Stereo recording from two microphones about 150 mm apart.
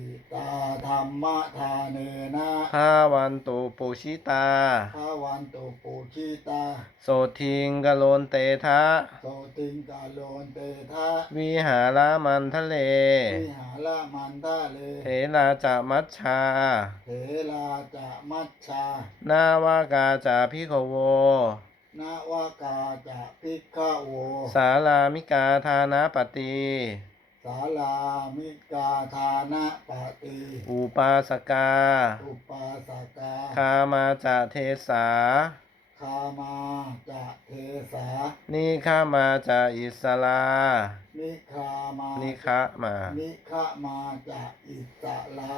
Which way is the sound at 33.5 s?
Centre (ahead or behind).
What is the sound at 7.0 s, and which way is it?
Mantra, centre (ahead or behind).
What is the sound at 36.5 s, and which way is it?
Mantra, 10° left (ahead or behind).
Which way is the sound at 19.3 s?
Centre (ahead or behind).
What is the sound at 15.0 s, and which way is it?
Mantra, centre (ahead or behind).